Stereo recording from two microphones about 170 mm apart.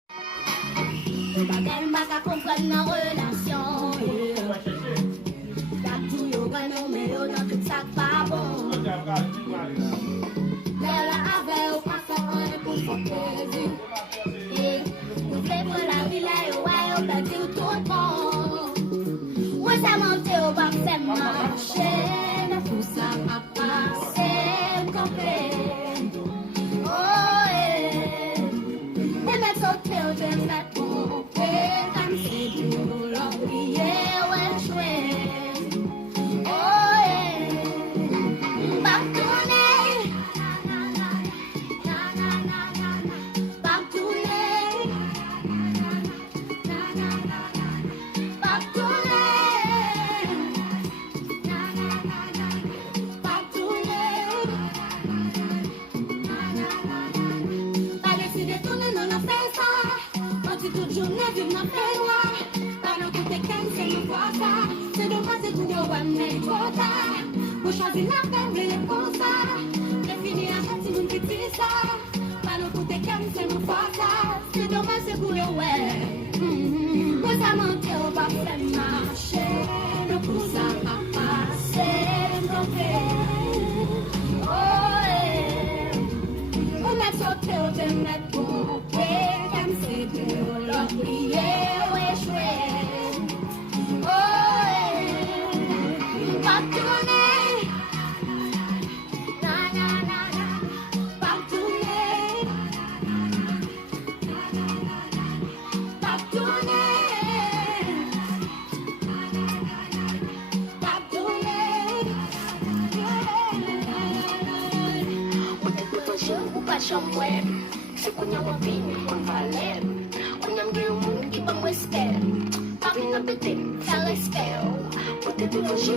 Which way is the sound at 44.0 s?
30° right (ahead or behind).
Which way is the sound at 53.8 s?
30° right (ahead or behind).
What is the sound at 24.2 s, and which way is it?
Music, 30° right (ahead or behind).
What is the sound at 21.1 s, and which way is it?
Music, 30° right (ahead or behind).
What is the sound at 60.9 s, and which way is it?
Child singing, 30° right (ahead or behind).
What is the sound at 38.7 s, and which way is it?
Music, 30° right (ahead or behind).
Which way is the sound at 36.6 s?
10° right (ahead or behind).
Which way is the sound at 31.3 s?
30° right (ahead or behind).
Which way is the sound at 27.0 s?
10° left (ahead or behind).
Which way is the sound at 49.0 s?
30° right (ahead or behind).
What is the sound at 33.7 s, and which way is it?
Child singing, 30° right (ahead or behind).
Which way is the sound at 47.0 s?
30° right (ahead or behind).